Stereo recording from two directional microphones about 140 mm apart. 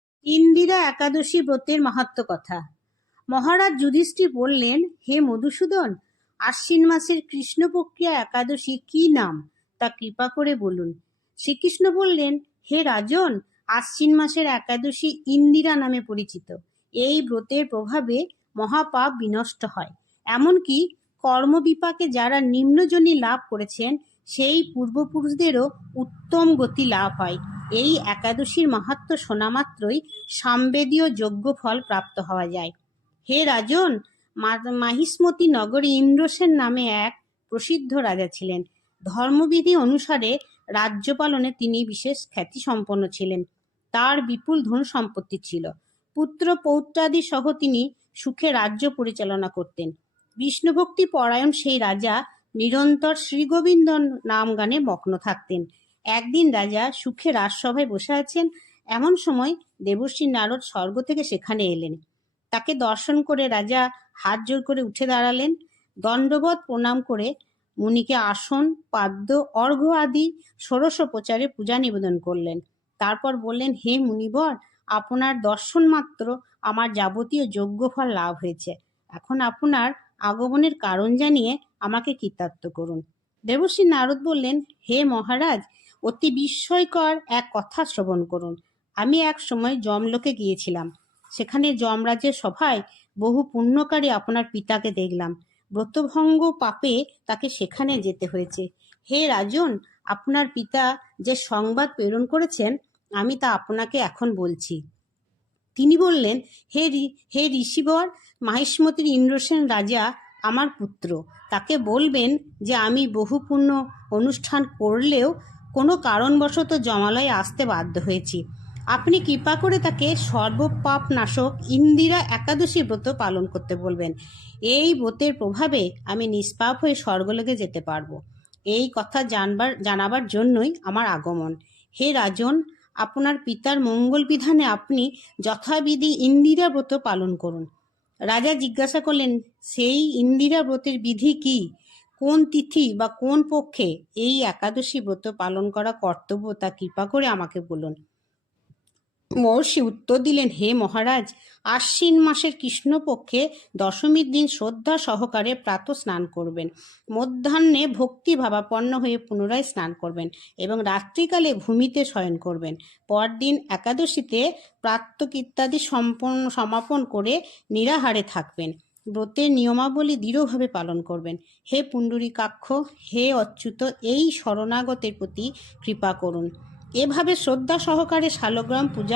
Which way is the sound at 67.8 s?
30° left (ahead or behind).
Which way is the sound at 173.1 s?
40° left (ahead or behind).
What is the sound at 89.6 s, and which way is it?
Speech, 35° left (ahead or behind).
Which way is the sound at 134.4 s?
35° left (ahead or behind).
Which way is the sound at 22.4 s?
25° left (ahead or behind).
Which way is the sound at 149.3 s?
35° left (ahead or behind).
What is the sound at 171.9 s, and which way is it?
Speech, 30° left (ahead or behind).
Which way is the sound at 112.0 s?
30° left (ahead or behind).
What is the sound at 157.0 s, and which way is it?
Speech, 30° left (ahead or behind).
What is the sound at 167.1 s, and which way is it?
Speech, 40° left (ahead or behind).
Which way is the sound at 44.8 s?
25° left (ahead or behind).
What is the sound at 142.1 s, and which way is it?
A woman's voice, 25° left (ahead or behind).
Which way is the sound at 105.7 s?
25° left (ahead or behind).